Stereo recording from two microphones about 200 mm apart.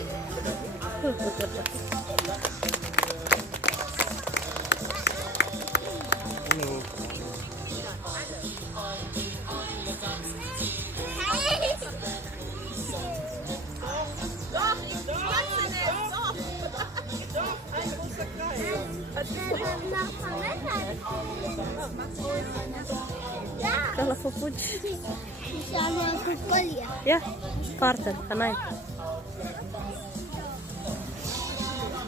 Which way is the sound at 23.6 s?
10° right (ahead or behind).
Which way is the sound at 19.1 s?
15° right (ahead or behind).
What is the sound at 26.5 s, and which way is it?
Speech, 35° left (ahead or behind).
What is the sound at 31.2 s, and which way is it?
Music, 15° right (ahead or behind).